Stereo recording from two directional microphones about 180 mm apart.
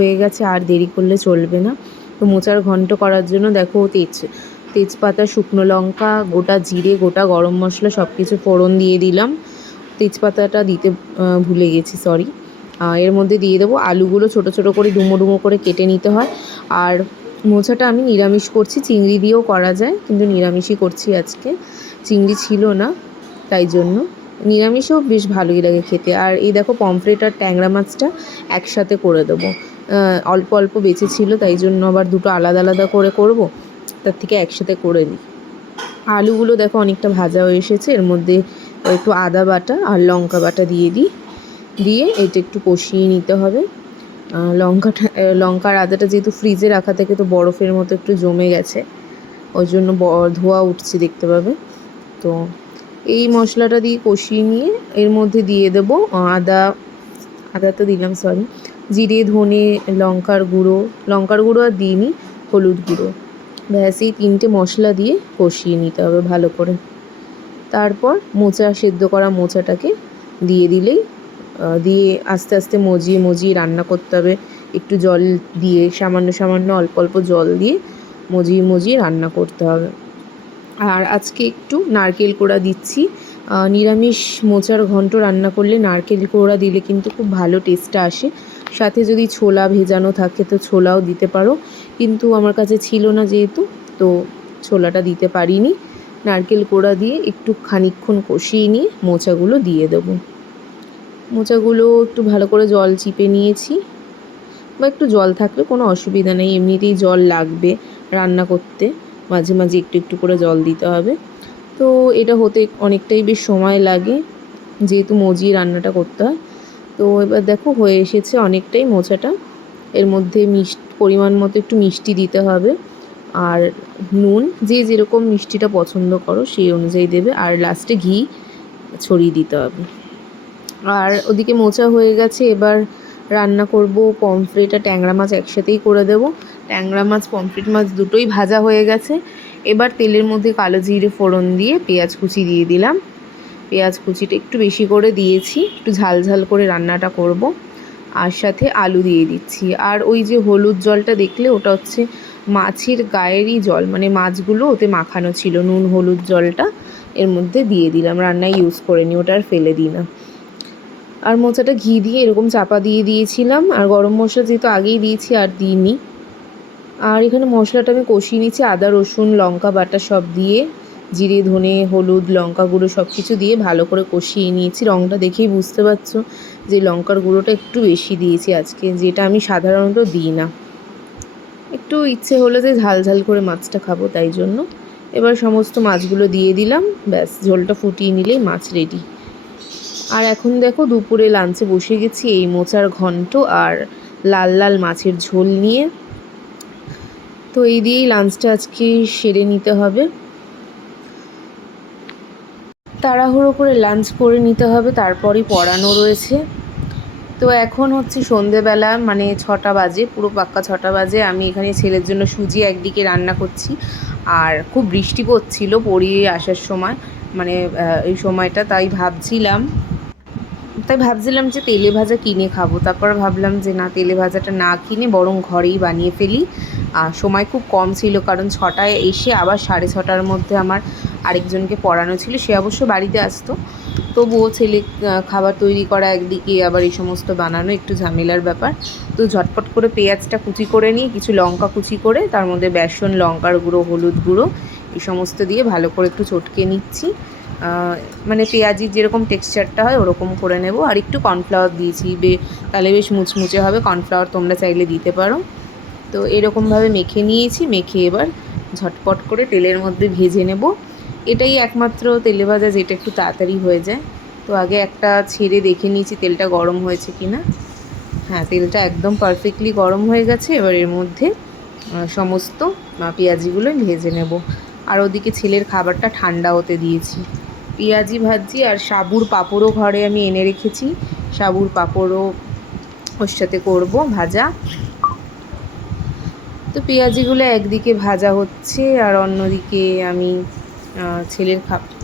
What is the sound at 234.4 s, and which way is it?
A woman's voice, 25° left (ahead or behind).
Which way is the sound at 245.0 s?
15° left (ahead or behind).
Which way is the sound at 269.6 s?
15° left (ahead or behind).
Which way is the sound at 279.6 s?
15° left (ahead or behind).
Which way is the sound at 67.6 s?
20° left (ahead or behind).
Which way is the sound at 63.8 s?
20° left (ahead or behind).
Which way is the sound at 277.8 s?
35° left (ahead or behind).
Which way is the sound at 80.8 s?
25° left (ahead or behind).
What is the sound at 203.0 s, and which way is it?
A woman's voice, 30° left (ahead or behind).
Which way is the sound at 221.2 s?
25° left (ahead or behind).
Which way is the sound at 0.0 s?
15° left (ahead or behind).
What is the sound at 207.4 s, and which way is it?
A woman's voice, 25° left (ahead or behind).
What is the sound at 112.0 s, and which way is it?
Speech, 25° left (ahead or behind).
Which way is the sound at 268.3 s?
25° left (ahead or behind).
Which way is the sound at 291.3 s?
35° left (ahead or behind).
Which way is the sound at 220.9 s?
45° left (ahead or behind).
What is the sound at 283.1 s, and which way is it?
A woman's voice, 15° left (ahead or behind).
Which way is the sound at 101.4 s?
20° left (ahead or behind).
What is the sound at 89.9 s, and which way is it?
Speech, 20° left (ahead or behind).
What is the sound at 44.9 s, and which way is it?
Speech, 30° left (ahead or behind).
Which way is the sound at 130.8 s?
25° left (ahead or behind).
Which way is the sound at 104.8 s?
20° left (ahead or behind).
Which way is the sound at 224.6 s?
15° left (ahead or behind).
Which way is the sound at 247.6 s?
15° left (ahead or behind).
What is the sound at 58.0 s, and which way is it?
Speech, 15° left (ahead or behind).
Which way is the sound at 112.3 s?
20° left (ahead or behind).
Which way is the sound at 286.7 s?
25° left (ahead or behind).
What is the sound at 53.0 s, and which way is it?
Speech, 20° left (ahead or behind).